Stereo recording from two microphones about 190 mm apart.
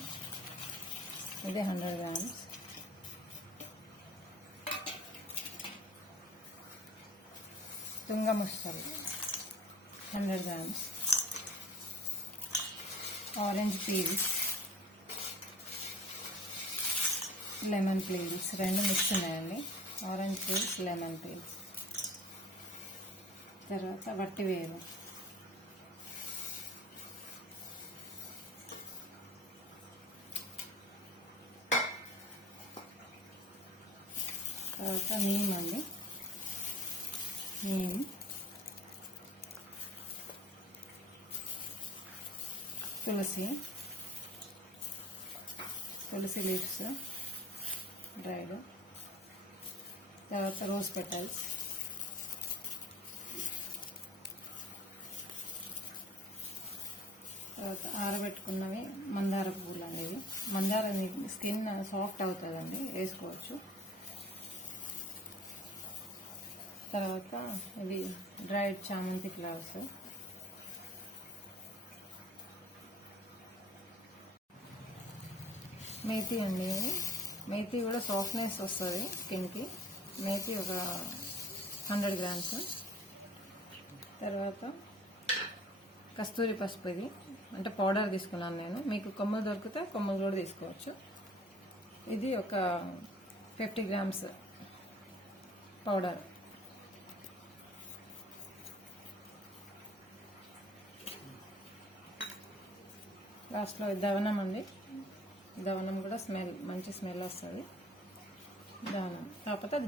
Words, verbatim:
ఇది hundred grams. తుంగ masala hundred grams. Orange peels, lemon peels రెండు మిక్స్ ఉన్నాయండి. Orange peels, lemon peels. తర్వాత వట్టి వేరు, తర్వాత నీమ్ అండి, నీమ్, తులసి, తులసి లీవ్స్ డ్రైడ్, తర్వాత రోజ్ పెటల్స్, తర్వాత ఆరబెట్టుకున్నవి మందార పువ్వులు అండి. ఇవి మందార స్కిన్ సాఫ్ట్ అవుతుందండి, వేసుకోవచ్చు. తర్వాత ఇవి డ్రైడ్ చామంతి ఫ్లవర్స్. మేతి అండి, మేతి కూడా సాఫ్ట్నెస్ వస్తుంది స్కిన్కి. మేతి ఒక హండ్రెడ్ గ్రామ్స్. తర్వాత కస్తూరి పసుపు, ఇది అంటే పౌడర్ తీసుకున్నాను నేను. మీకు కొమ్మలు దొరికితే కొమ్మలు కూడా తీసుకోవచ్చు. ఇది ఒక ఫిఫ్టీ గ్రామ్స్ పౌడర్. లాస్ట్లో దవనం అండి, దవనం కూడా స్మెల్ మంచి స్మెల్ వస్తుంది. దవనం కాకపోతే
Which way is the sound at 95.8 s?
25° left (ahead or behind).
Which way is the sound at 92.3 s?
30° left (ahead or behind).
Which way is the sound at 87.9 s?
25° left (ahead or behind).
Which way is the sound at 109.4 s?
35° left (ahead or behind).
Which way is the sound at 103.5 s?
30° left (ahead or behind).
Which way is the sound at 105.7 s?
35° left (ahead or behind).